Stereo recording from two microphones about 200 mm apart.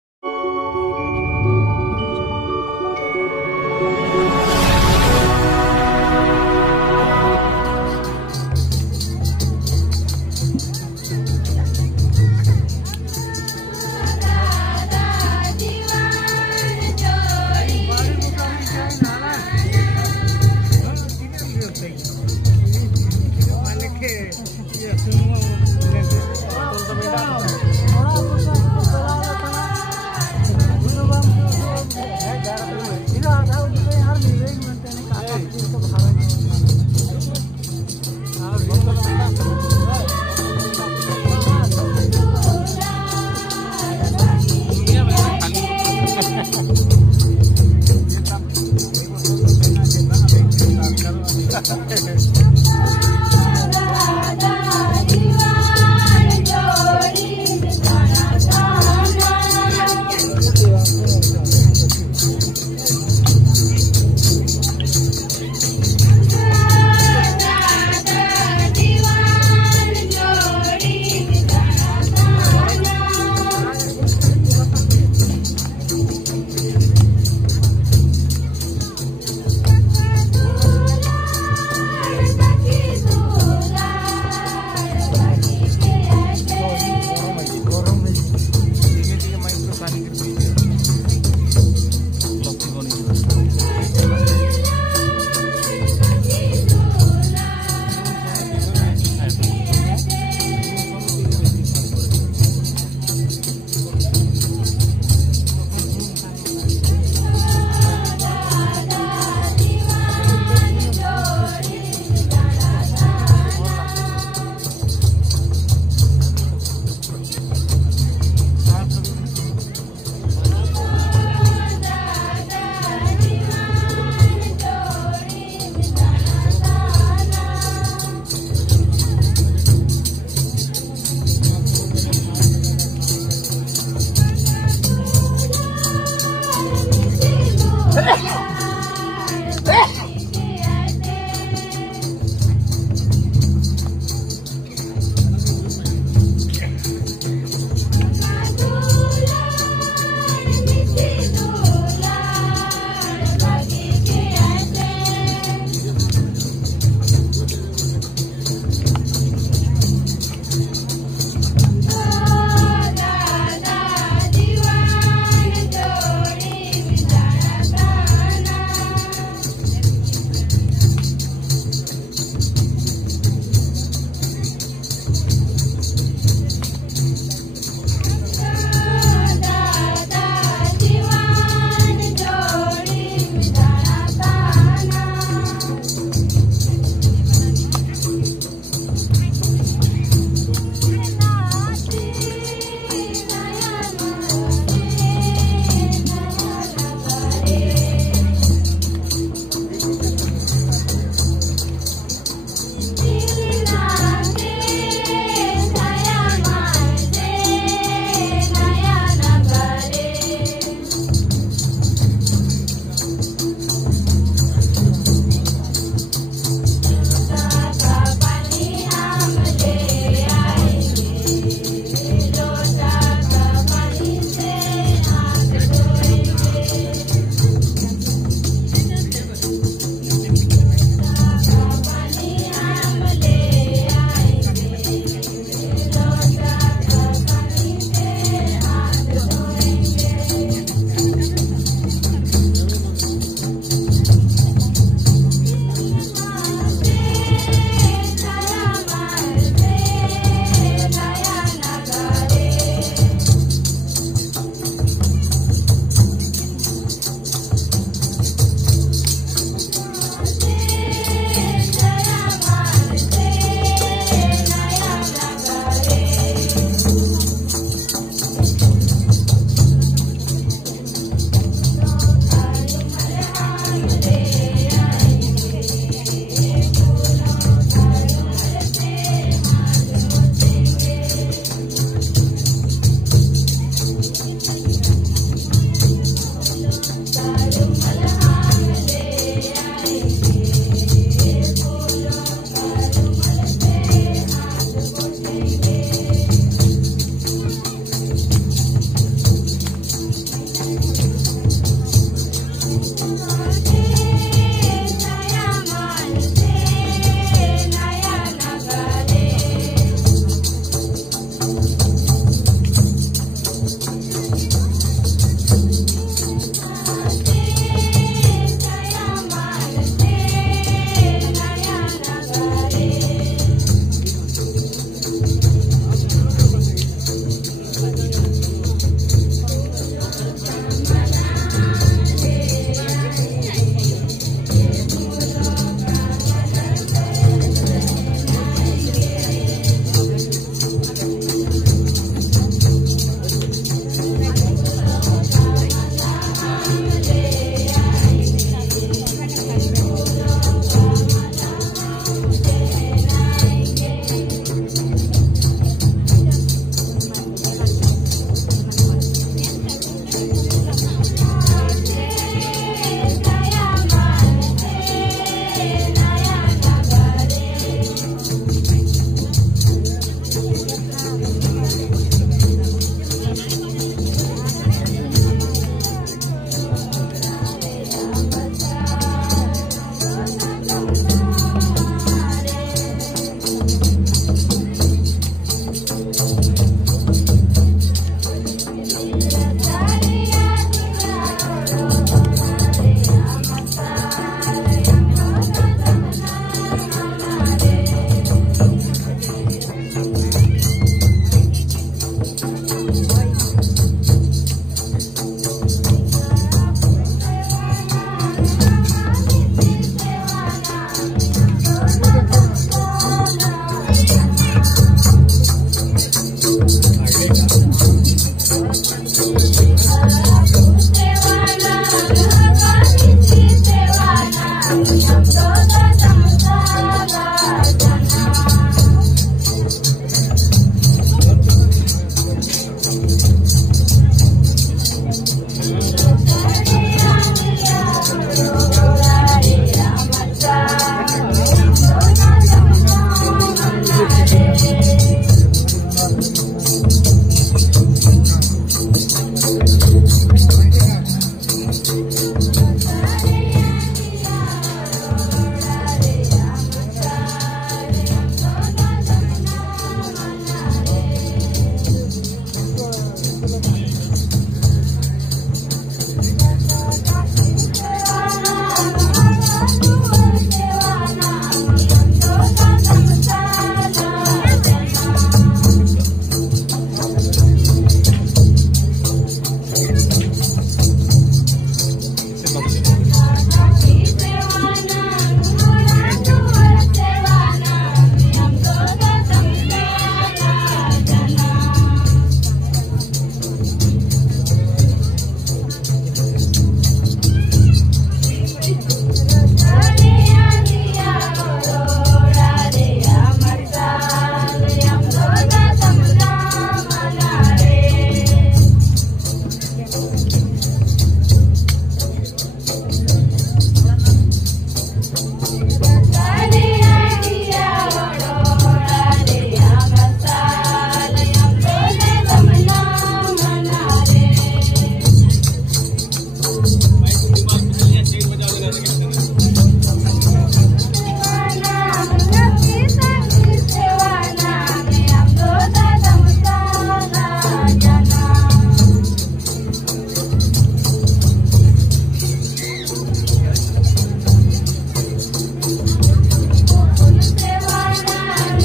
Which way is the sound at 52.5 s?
30° left (ahead or behind).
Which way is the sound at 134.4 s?
40° right (ahead or behind).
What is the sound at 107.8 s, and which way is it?
Music, 35° right (ahead or behind).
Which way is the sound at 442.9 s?
10° left (ahead or behind).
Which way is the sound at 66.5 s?
55° left (ahead or behind).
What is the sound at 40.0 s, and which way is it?
Music, 10° right (ahead or behind).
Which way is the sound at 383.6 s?
Centre (ahead or behind).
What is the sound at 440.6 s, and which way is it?
Music, 20° left (ahead or behind).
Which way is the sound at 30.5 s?
10° left (ahead or behind).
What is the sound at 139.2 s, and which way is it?
Music, 20° left (ahead or behind).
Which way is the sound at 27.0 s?
30° left (ahead or behind).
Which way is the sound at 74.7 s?
45° left (ahead or behind).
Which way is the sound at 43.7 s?
Centre (ahead or behind).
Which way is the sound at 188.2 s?
10° left (ahead or behind).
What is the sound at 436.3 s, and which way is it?
Music, 30° left (ahead or behind).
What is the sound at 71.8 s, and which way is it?
Music, 45° left (ahead or behind).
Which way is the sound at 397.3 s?
10° right (ahead or behind).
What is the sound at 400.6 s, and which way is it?
Music, 15° right (ahead or behind).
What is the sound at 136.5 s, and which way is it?
Music, 10° right (ahead or behind).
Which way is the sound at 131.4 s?
50° right (ahead or behind).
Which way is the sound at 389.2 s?
5° right (ahead or behind).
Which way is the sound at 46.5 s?
25° left (ahead or behind).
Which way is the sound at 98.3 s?
50° right (ahead or behind).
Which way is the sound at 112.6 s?
15° right (ahead or behind).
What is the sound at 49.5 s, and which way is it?
Music, 15° left (ahead or behind).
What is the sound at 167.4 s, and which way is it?
Music, 40° left (ahead or behind).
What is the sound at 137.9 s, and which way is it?
Music, 5° left (ahead or behind).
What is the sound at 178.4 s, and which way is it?
Music, 45° left (ahead or behind).